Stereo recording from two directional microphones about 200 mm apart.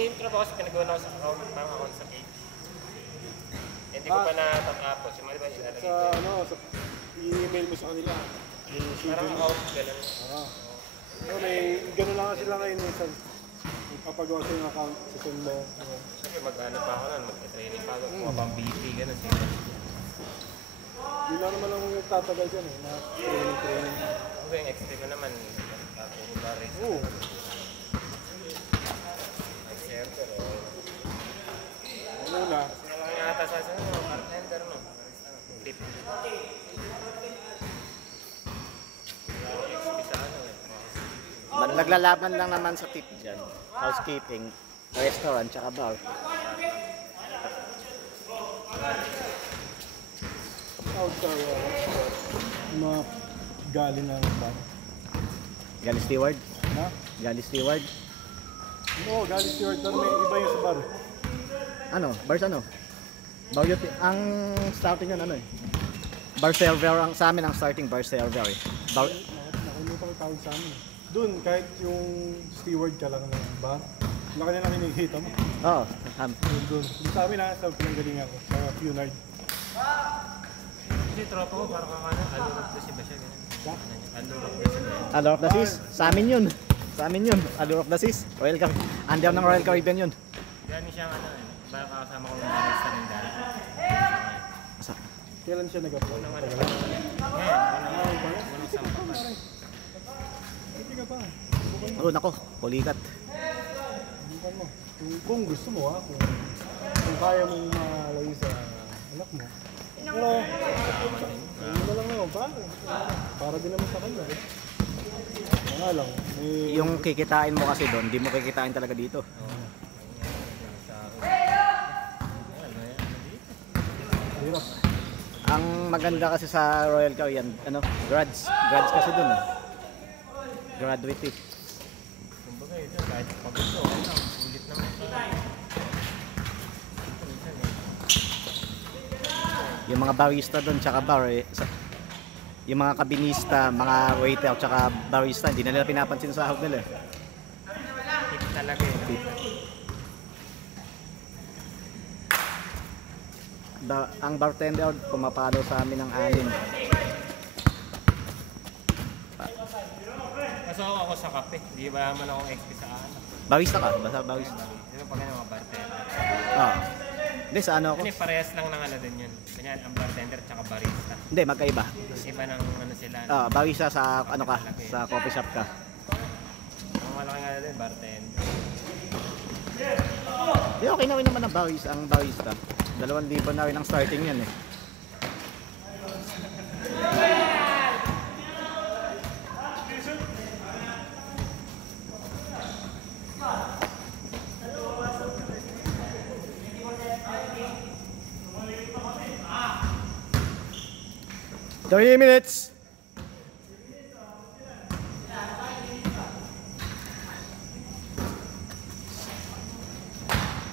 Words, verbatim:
Yung trabaho kasi pinagawa ako sa account, parang account sa cake. Hindi ko pa natatapos. Yung mali ba ilalagay ko? Sa ano, i-email mo sa kanila. Parang account, gano'n. Oo. So, may gano'n lang sila ngayon minsan. Papagawa sa yung account, susun mo. Siyempre mag-ano pa ako nun, mag-training pa ako. Mga pang B P, gano'n sila. Hindi lang naman lang nagtatagal dyan eh, na training-training. Okay, yung X P ko naman, puro ba race na naman. Nag-server o. Ano na? Sino lang yung ata sa asin, bartender no? Tip. X P sa ano eh. Naglalaban lang naman sa tip dyan. Housekeeping, restaurant, tsaka bar. Outside, mga gali na ng bar. Gali steward? Ha? Gali steward? Oo, gali steward. Pero may iba yung sa bar. Ano? Bars ano? Bagyot, ang starting yun ano eh. Bar server, ang, sa amin ang starting bar server eh. Bar... Nakalimutan ko tawag sa amin. Doon, kahit yung steward ka lang ng bar, wala ka na lang hinihita mo. Oo. Um, doon, doon. Sa amin ha, sa pinanggalingan ko, sa Cunard. Kasi tropa ko, parang kang ano, alurap na si Basya, gano'n. Ha? Alurap na si Basya. Alurap na sis? Sa amin yun. Sa amin yun. Alurap na sis. Royal Caribbean. Under ng Royal Caribbean yun. Gano'n siyang ano eh. Baka kasama ko ng maris na rin dahil. Asa? Kailan siya nag-apply? Unang ano pa. Ngayon, unang sampa pa. Hindi ka pa. Oo, nako. Pulikat. Bukan mo. Kung gusto mo ha, kung kaya mong malayo sa anak mo. Pero, hindi na lang naman, para, para din naman sa kanya. Nga lang, may... Yung kikitain mo kasi doon, di mo kikitain talaga dito. Oo. Hirap. Ang maganda kasi sa Royal Caribbean, ano, grads, grads kasi doon. Eh. Graduate eh. Kumbaga ito, kahit pagod ko, ano, ulit naman sa... Yung mga barista doon, tsaka bar eh, yung mga kabinista, mga waiter, tsaka barista, hindi na nila pinapansin sa sahod nila eh. Tip talaga eh. Tip. Ba ang bartender, pumapalo sa amin ng alin. Kaso ako sa kape, di ba man akong X P sa ano? Barista ka? Basta barista? Di ba pag ano mga bartender? Oo. Hindi, sa ano ako? Hindi, parehas lang ng ano din yun. Ganyan, ang bartender tsaka barista. Hindi, magkaiba. Iba ng ano sila. Oo, uh, barista sa ano ka, sa coffee shop ka. Ang malaking ano din, bartender. Hindi, okay na rin naman ang barista. Ang barista. Dalawang libo na rin ang starting yan eh. thirty minutes.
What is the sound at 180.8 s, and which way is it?
Speech, 40° left (ahead or behind).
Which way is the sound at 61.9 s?
50° left (ahead or behind).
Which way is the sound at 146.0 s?
20° right (ahead or behind).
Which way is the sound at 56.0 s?
25° left (ahead or behind).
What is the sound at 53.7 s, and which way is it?
Speech, 60° right (ahead or behind).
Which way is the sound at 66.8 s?
25° right (ahead or behind).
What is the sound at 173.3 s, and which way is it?
Speech, 45° right (ahead or behind).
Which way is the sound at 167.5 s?
40° right (ahead or behind).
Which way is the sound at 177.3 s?
20° right (ahead or behind).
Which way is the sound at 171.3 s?
45° right (ahead or behind).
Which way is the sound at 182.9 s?
20° left (ahead or behind).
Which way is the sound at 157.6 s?
25° left (ahead or behind).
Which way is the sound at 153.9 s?
40° left (ahead or behind).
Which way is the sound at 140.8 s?
35° right (ahead or behind).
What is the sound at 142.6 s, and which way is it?
Speech, 40° right (ahead or behind).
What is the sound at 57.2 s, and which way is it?
Speech, 45° left (ahead or behind).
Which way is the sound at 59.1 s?
Centre (ahead or behind).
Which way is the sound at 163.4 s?
35° right (ahead or behind).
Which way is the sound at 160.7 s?
40° right (ahead or behind).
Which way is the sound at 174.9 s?
30° right (ahead or behind).